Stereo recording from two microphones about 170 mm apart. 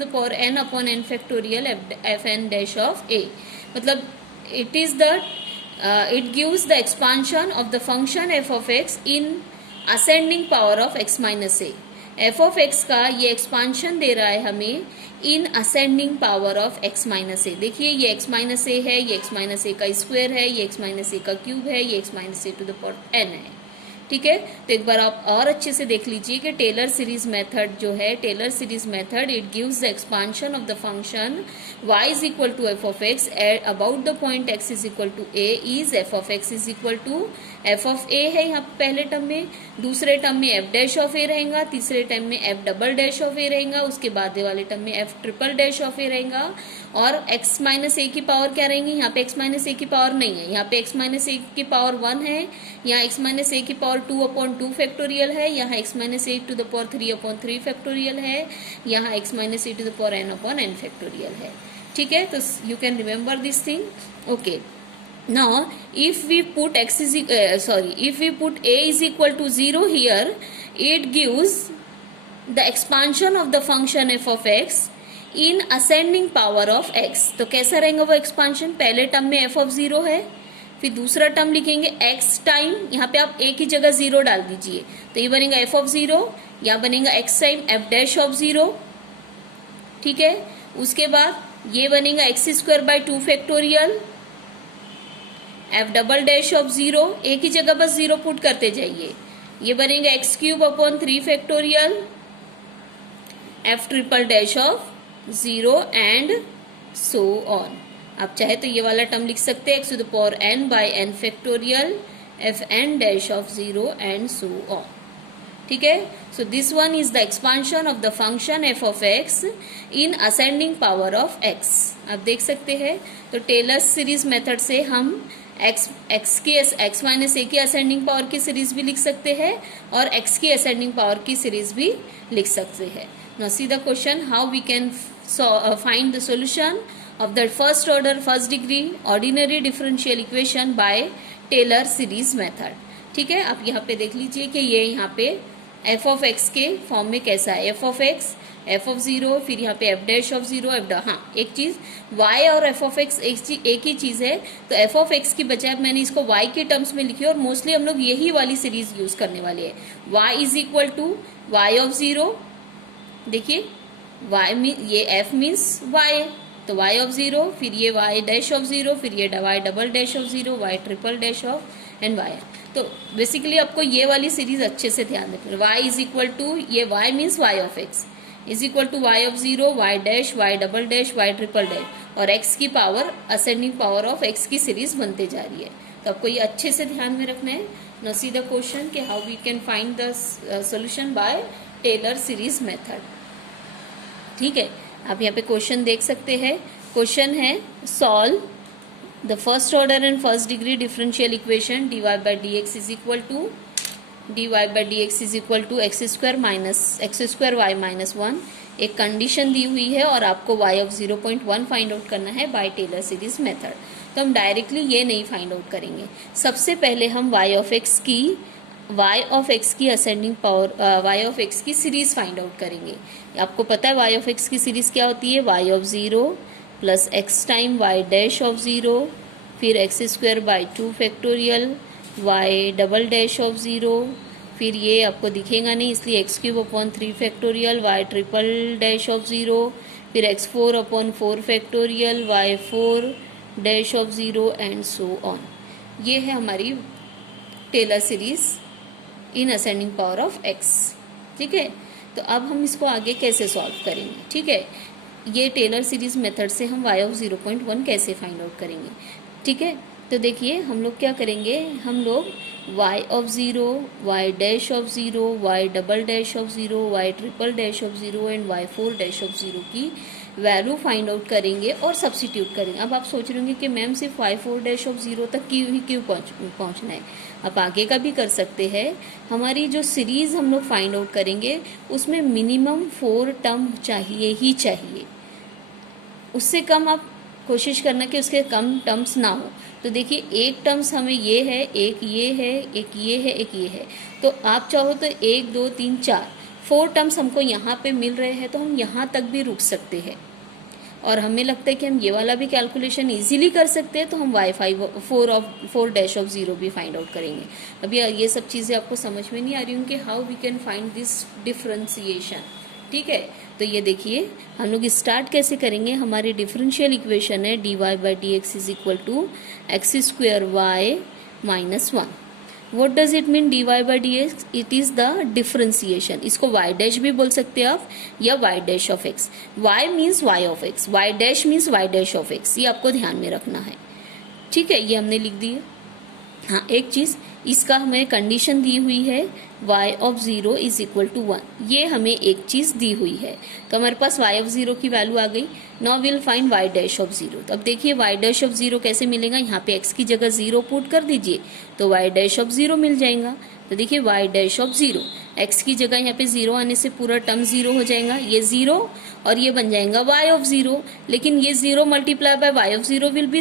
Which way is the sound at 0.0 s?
60° right (ahead or behind).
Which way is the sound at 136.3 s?
55° right (ahead or behind).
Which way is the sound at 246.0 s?
55° right (ahead or behind).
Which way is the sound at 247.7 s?
55° right (ahead or behind).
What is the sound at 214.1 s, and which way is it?
A woman's voice, 55° right (ahead or behind).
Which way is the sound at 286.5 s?
50° right (ahead or behind).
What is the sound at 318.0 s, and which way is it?
A woman's voice, 50° right (ahead or behind).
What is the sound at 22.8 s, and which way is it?
A man's voice, 60° right (ahead or behind).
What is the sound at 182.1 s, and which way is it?
A woman's voice, 60° right (ahead or behind).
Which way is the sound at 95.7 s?
60° right (ahead or behind).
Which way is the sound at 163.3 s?
60° right (ahead or behind).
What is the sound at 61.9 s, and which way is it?
A woman's voice, 60° right (ahead or behind).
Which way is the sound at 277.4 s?
50° right (ahead or behind).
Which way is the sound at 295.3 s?
50° right (ahead or behind).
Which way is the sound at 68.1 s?
60° right (ahead or behind).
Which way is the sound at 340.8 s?
50° right (ahead or behind).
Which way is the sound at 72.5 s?
60° right (ahead or behind).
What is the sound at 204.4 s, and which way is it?
A woman's voice, 60° right (ahead or behind).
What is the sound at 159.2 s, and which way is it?
A woman's voice, 60° right (ahead or behind).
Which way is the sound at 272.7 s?
55° right (ahead or behind).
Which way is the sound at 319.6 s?
50° right (ahead or behind).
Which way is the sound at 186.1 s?
60° right (ahead or behind).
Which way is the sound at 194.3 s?
55° right (ahead or behind).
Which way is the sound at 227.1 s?
50° right (ahead or behind).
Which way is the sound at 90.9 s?
60° right (ahead or behind).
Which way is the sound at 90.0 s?
60° right (ahead or behind).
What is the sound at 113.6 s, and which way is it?
A woman's voice, 60° right (ahead or behind).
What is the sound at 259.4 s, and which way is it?
A woman's voice, 55° right (ahead or behind).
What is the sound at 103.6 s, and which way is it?
A woman's voice, 60° right (ahead or behind).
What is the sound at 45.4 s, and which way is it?
A woman's voice, 60° right (ahead or behind).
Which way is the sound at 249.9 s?
55° right (ahead or behind).